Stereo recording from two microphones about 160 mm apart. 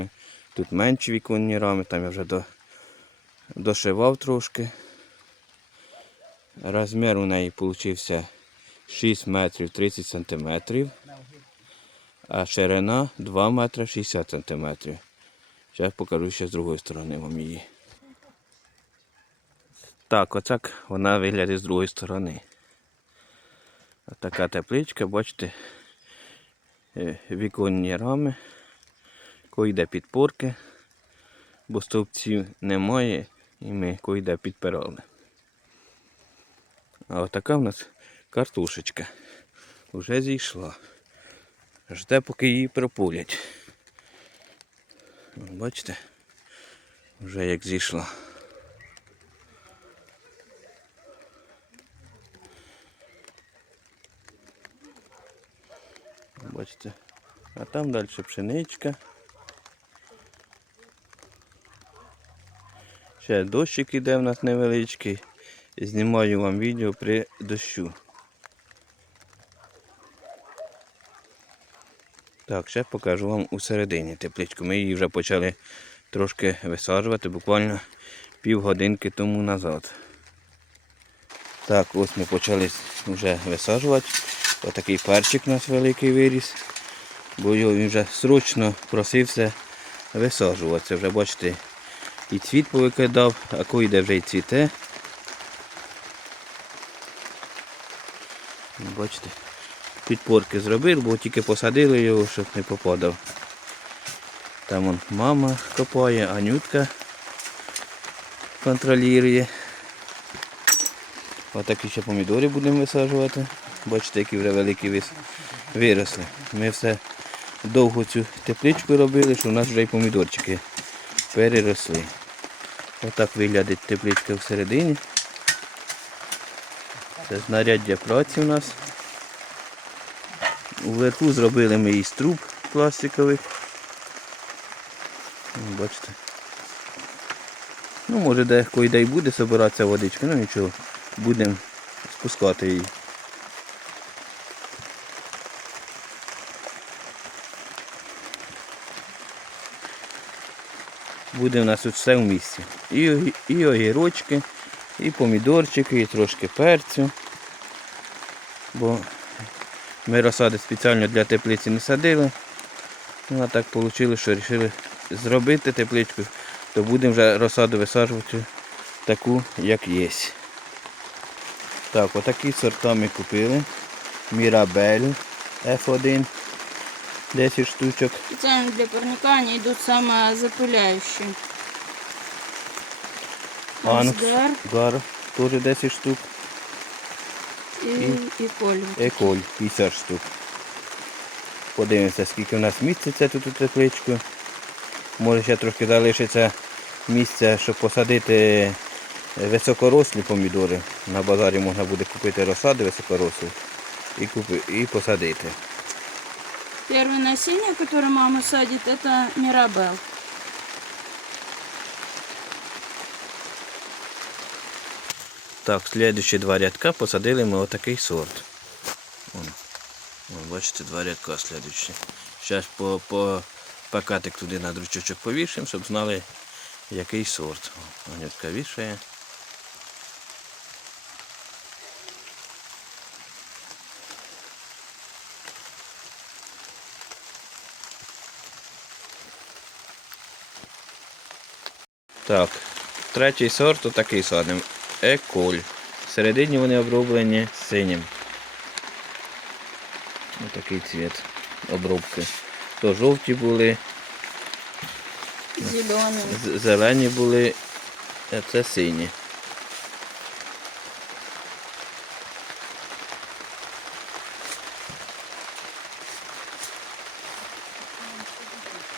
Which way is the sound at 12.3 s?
35° left (ahead or behind).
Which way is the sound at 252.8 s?
10° right (ahead or behind).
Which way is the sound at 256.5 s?
Centre (ahead or behind).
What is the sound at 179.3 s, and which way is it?
Speech, 90° right.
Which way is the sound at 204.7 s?
15° left (ahead or behind).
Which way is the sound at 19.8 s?
10° left (ahead or behind).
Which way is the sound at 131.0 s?
Centre (ahead or behind).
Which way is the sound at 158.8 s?
Centre (ahead or behind).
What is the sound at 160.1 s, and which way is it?
Speech, 5° left (ahead or behind).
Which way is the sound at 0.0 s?
30° left (ahead or behind).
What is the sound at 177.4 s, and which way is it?
Speech, 10° left (ahead or behind).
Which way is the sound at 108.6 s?
Centre (ahead or behind).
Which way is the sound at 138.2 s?
15° left (ahead or behind).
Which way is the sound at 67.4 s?
10° left (ahead or behind).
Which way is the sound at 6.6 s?
35° left (ahead or behind).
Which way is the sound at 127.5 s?
5° right (ahead or behind).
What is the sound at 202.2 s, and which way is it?
Speech, 10° left (ahead or behind).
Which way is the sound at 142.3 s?
5° left (ahead or behind).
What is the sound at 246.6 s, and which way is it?
Speech, 5° right (ahead or behind).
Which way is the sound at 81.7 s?
15° left (ahead or behind).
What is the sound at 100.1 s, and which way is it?
Speech, centre (ahead or behind).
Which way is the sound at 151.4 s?
5° left (ahead or behind).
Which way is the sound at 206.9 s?
90° right.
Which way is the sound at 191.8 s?
15° left (ahead or behind).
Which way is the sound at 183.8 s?
10° left (ahead or behind).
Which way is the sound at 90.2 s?
Centre (ahead or behind).